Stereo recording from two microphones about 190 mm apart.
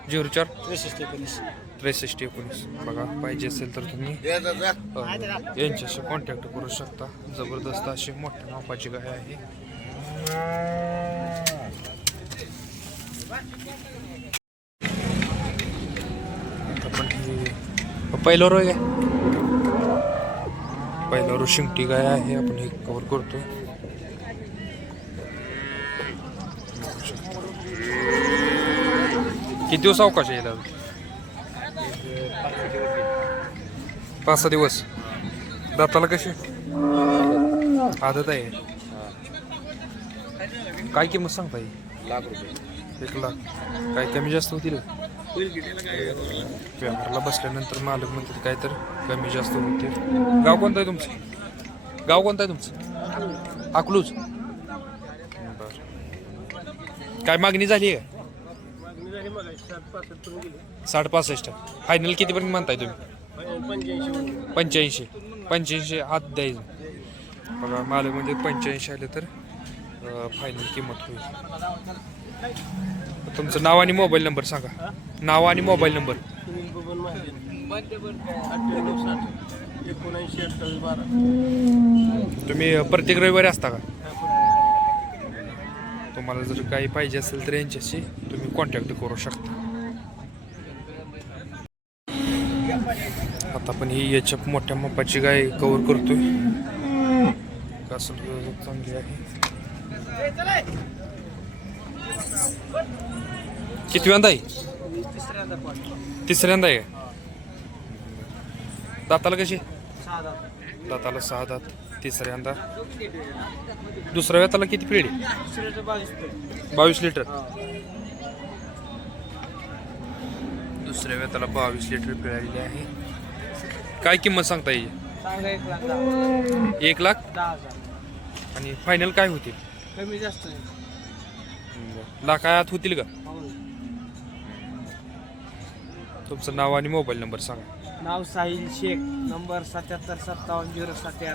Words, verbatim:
Zero चार त्रेसष्ट एकोणीस त्रेसष्ट एकोणीस बघा पाहिजे असेल तर तुम्ही यांच्याशी कॉन्टॅक्ट करू शकता. जबरदस्त अशी मोठ्या मापाची गाय आहे. पहिलं रोय आहे पहिला रो शिंगटी गाय आहे. आपण हे कव्हर करतोय. किती दिवस अवकाश येईल? पाच सहा दिवस. दाताला कशी आदत आहे? काय किंमत सांगता येईल? लाख रुपये एक लाख. काय कमी जास्त होतील? व्यवहारला बसल्यानंतर मालक म्हणतात काय तर कमी जास्त होते. गाव कोणतं आहे तुमचं? गाव कोणतं आहे तुमचं? अकलूज. बरं काय मागणी झाली आहे? साठ पासष्ट. फायनल कितीपर्यंत म्हणताय तुम्ही? पंच्याऐंशी. पंच्याऐंशी हात द्यायचं बघा. मालक म्हणजे पंच्याऐंशी आले तर फायनल किंमत होईल. तुमचं नाव आणि मोबाईल नंबर सांगा. नाव आणि मोबाईल नंबर. तुम्ही प्रत्येक रविवारी असता का? तुम्हाला जर काही पाहिजे असेल तर यांच्याशी तुम्ही कॉन्टॅक्ट करू शकता. आता पण ही याच्या मोठ्या मापाची गाय कव्हर करतोय. कासर चांगली आहे. कितव्यांदा आहे? तिसऱ्यांदा आहे. दाताला कशी? दाताला सहा दात. तिसऱ्यांदा. दुसऱ्या वेताला किती पिढी? बावीस लिटर. दुसऱ्या वेताला बावीस लिटर पिळालेली आहे. काय किंमत सांगता येईल? एक लाख. आणि फायनल काय होतील? कमी जास्त लाखात होतील का? तुमचं नाव आणि मोबाईल नंबर सांगा. नाव साहिल शेख. नंबर सत्याहत्तर सत्तावन्न झिरो सत्या.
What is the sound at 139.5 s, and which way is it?
Speech, 20° right (ahead or behind).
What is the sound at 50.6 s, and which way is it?
A man's voice, 10° right (ahead or behind).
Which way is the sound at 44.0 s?
5° left (ahead or behind).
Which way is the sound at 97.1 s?
50° left (ahead or behind).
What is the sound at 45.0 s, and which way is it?
Speech, 60° left (ahead or behind).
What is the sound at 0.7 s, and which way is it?
Speech, 50° left (ahead or behind).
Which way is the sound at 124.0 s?
Centre (ahead or behind).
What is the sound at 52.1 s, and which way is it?
A man's voice, centre (ahead or behind).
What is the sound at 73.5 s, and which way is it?
Speech, centre (ahead or behind).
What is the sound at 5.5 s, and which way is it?
A man's voice, 5° left (ahead or behind).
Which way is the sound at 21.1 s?
15° left (ahead or behind).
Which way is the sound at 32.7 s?
45° right (ahead or behind).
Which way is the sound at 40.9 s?
15° left (ahead or behind).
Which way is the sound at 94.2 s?
5° left (ahead or behind).